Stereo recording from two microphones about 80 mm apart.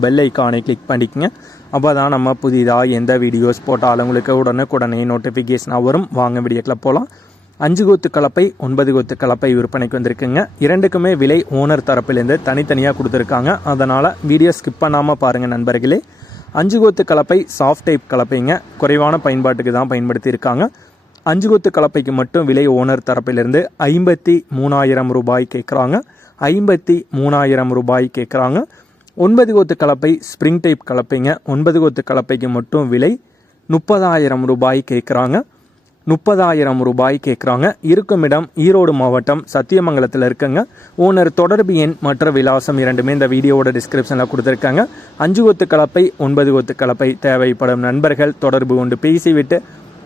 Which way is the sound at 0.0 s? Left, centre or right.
Left.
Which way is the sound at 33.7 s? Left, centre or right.
Left.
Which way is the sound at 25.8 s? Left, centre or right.
Left.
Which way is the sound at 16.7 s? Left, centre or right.
Left.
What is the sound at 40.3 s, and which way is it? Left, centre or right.
Speech, left.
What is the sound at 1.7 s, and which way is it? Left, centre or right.
A man's voice, left.